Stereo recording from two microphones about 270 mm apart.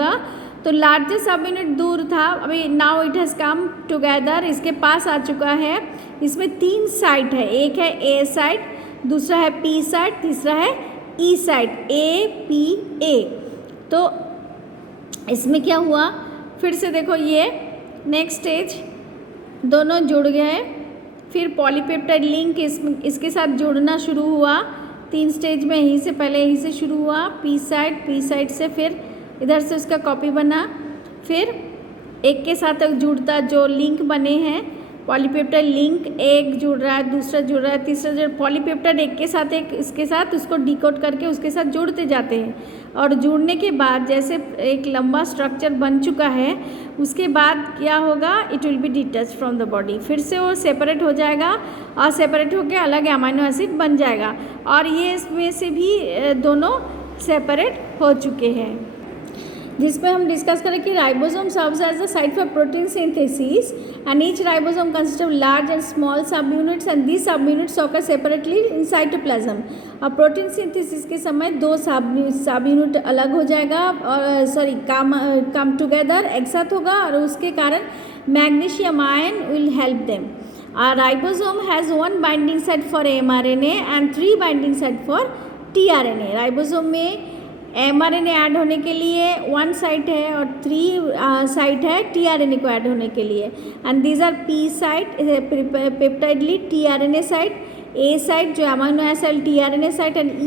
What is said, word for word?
तो लार्जेस्ट सब यूनिट दूर था, अभी now it has come together, इसके पास आ चुका है। इसमें तीन साइट है, एक है ए साइट, दूसरा है पी साइट, तीसरा है ई साइट, ए पी ए। तो इसमें क्या हुआ, फिर से देखो ये नेक्स्ट स्टेज दोनों जुड़ गए, फिर पॉलीपेप्टाइड लिंक इस इसके साथ जुड़ना शुरू हुआ। तीन स्टेज में यहीं से पहले यहीं से शुरू हुआ, पी साइट, पी साइट से फिर इधर से उसका कॉपी बना, फिर एक के साथ एक जुड़ता जो लिंक बने हैं, पॉलीपेप्टाइड लिंक एक जुड़ रहा है, दूसरा जुड़ रहा है, तीसरा जुड़, पॉलीपेप्टाइड एक के साथ एक इसके साथ उसको डिकोड करके उसके साथ जुड़ते जाते हैं। और जुड़ने के बाद जैसे एक लंबा स्ट्रक्चर बन चुका है, उसके बाद क्या होगा, it will be detached from the body, फिर से वो सेपरेट हो जाएगा और सेपरेट होकर अलग अमीनो एसिड बन जाएगा। और ये इसमें से भी दोनों सेपरेट हो चुके हैं। जिसमें हम डिस्कस करें कि ribosome serves as the site for protein synthesis and each ribosome consist of large and small सब यूनिट्स एंड दिस सब units occur separately in cytoplasm. और प्रोटीन सिंथेसिस के समय दो सब सब यूनिट अलग हो जाएगा और सॉरी कम कम टुगेदर एक साथ होगा और उसके कारण magnesium ion will help them. और ribosome has one binding site for M R N A and three binding site for T R N A. Ribosome में M R N A add होने के लिए वन साइट है और three site है T R N A को add होने के लिए। And these R P site peptide lead T R N A site, A site जो amino acid T R N A site and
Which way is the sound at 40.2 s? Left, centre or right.
Centre.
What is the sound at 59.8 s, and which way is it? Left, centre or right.
A woman's voice, centre.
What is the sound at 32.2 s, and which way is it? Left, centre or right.
A woman's voice, right.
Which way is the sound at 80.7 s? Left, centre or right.
Centre.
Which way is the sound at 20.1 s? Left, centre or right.
Centre.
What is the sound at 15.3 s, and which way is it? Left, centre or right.
A woman's voice, centre.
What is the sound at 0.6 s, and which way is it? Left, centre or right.
A woman's voice, centre.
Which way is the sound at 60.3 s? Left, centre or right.
Centre.